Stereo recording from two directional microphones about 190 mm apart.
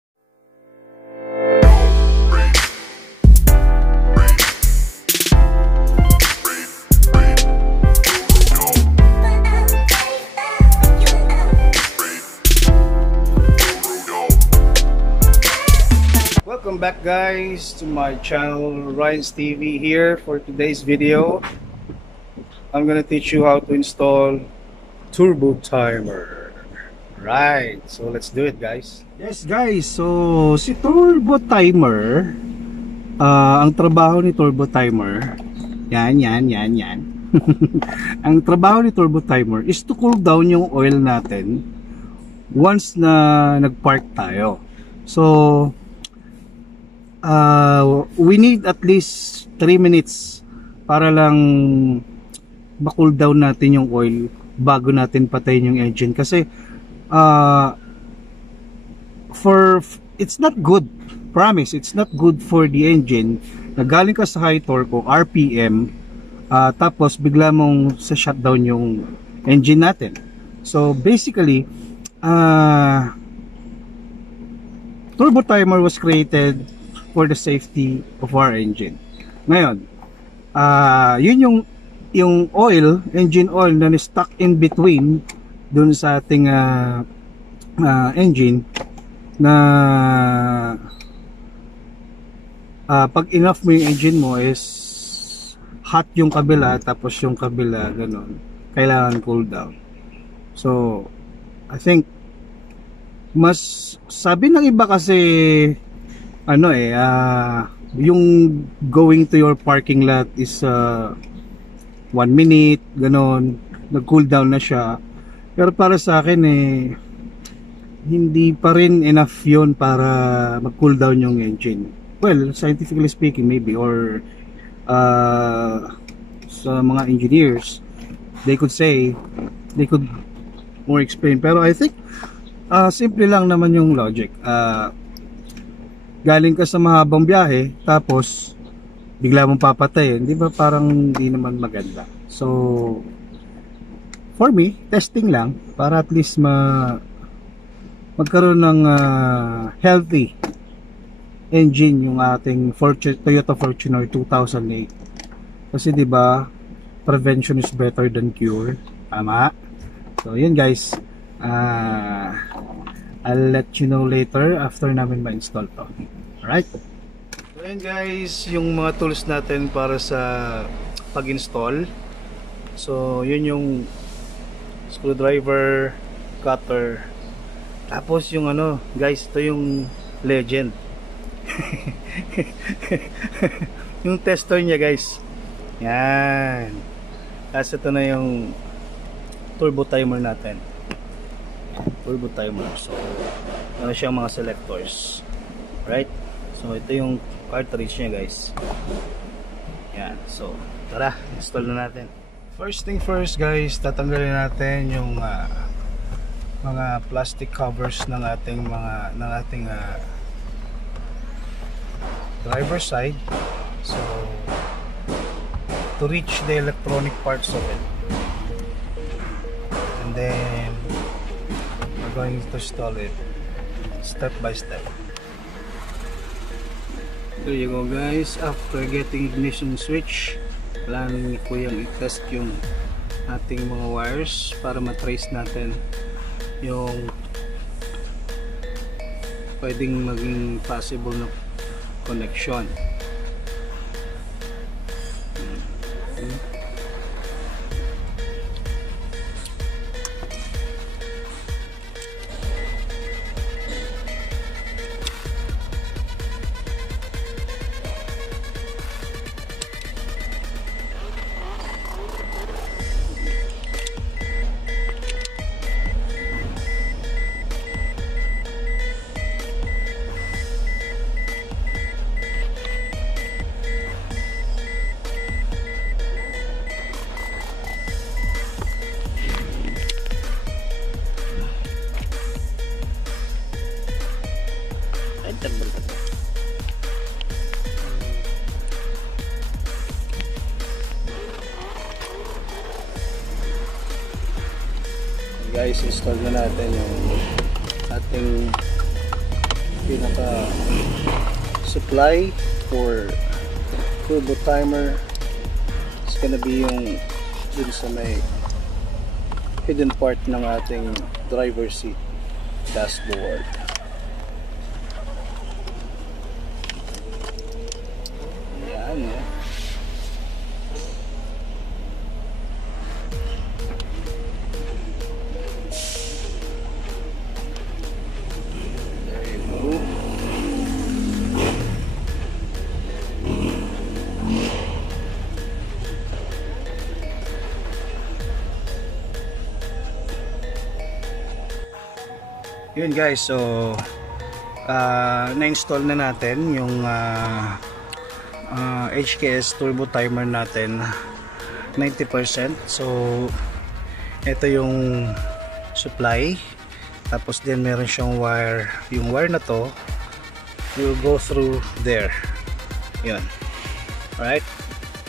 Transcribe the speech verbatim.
Welcome back guys to my channel, Ryan's T V here. For today's video, I'm gonna teach you how to install turbo timer. Right, so let's do it guys. Yes guys, so si turbo timer, uh, ang trabaho ni turbo timer, yan yan yan yan ang trabaho ni turbo timer is to cool down yung oil natin once na nag-park tayo. So Uh, we need at least three minutes para lang ma-cool down natin yung oil bago natin patayin yung engine, kasi uh, for it's not good, promise, it's not good for the engine na galing ka sa high torque o R P M uh, tapos bigla mong sa shutdown yung engine natin. So basically uh, turbo timer was created for the safety of our engine. Ngayon, uh, yun yung yung oil, engine oil na stuck in between dun sa ating uh, uh, engine na uh, pag enough mo yung engine mo is hot yung kabila, tapos yung kabila ganun, kailangan cool down. So I think mas sabi ng iba kasi ano eh, uh, yung going to your parking lot is uh, one minute, ganon, nag-cool down na siya. Pero para sa akin eh, hindi pa rin enough yun para mag-cool down yung engine. Well, scientifically speaking maybe, or uh, sa mga engineers, they could say, they could more explain. Pero I think, uh, simple lang naman yung logic. Uh, galing ka sa mahabang biyahe tapos bigla mong papatayin, di ba parang hindi naman maganda. So for me, testing lang para at least ma magkaroon ng uh, healthy engine yung ating Fortune, Toyota Fortuner two thousand eight, kasi di ba prevention is better than cure, tama? So yun guys, uh, I'll let you know later after namin ma-install to. Alright? So yun guys, yung mga tools natin para sa pag-install. So yun yung screwdriver, cutter. Tapos yung ano, guys, ito yung legend. Yung tester niya guys. Yan. Tapos ito na yung turbo timer natin. Turbo timer. So ano siyang mga selectors, right? So ito yung cartridge niya guys. Yan. So tara, install na natin. First thing first guys, tatanggalin natin yung uh, mga plastic covers ng ating mga ng ating uh, driver side. So to reach the electronic parts of it, and then we're going to install it step by step. There you go guys. After getting ignition switch, planning ko yung i-test yung ating mga wires para matrace natin yung pwedeng maging possible na connection. Okay. Guys, install na natin yung ating pinaka supply for turbo timer. It's gonna be yung dun sa may hidden part ng ating driver seat dashboard. Ayan eh. Yun guys, so uh, na-install na natin yung uh, uh, H K S turbo timer natin ninety percent. So ito yung supply, tapos din meron siyang wire. Yung wire na to will go through there. Yun. Alright,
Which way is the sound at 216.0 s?
Centre (ahead or behind).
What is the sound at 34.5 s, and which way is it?
Speech, 5° right (ahead or behind).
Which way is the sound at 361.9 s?
5° left (ahead or behind).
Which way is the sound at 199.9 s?
10° right (ahead or behind).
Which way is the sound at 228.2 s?
Centre (ahead or behind).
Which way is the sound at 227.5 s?
5° right (ahead or behind).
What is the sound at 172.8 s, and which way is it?
Speech, 5° right (ahead or behind).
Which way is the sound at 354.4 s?
5° left (ahead or behind).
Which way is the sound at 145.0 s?
25° right (ahead or behind).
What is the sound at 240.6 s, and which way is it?
Speech, centre (ahead or behind).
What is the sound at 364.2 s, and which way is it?
Speech, centre (ahead or behind).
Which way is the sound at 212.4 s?
Centre (ahead or behind).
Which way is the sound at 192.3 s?
20° right (ahead or behind).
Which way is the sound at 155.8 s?
20° right (ahead or behind).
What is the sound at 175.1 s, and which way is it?
A man's voice, 5° right (ahead or behind).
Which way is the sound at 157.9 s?
20° right (ahead or behind).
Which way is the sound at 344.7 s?
10° left (ahead or behind).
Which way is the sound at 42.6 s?
Centre (ahead or behind).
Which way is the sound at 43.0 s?
15° right (ahead or behind).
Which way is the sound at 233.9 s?
Centre (ahead or behind).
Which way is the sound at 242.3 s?
5° right (ahead or behind).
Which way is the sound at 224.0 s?
5° left (ahead or behind).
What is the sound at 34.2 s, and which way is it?
Speech, 15° right (ahead or behind).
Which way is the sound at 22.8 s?
Centre (ahead or behind).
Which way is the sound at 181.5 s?
5° right (ahead or behind).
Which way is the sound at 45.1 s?
Centre (ahead or behind).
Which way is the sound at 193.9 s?
10° right (ahead or behind).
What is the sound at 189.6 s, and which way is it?
Speech, 15° right (ahead or behind).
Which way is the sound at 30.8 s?
15° right (ahead or behind).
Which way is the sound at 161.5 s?
25° right (ahead or behind).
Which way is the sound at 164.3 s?
20° right (ahead or behind).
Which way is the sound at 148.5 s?
25° right (ahead or behind).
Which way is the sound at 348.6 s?
10° left (ahead or behind).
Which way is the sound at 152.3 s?
20° right (ahead or behind).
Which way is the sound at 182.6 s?
5° right (ahead or behind).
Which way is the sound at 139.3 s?
15° right (ahead or behind).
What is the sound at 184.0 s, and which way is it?
Speech, 10° right (ahead or behind).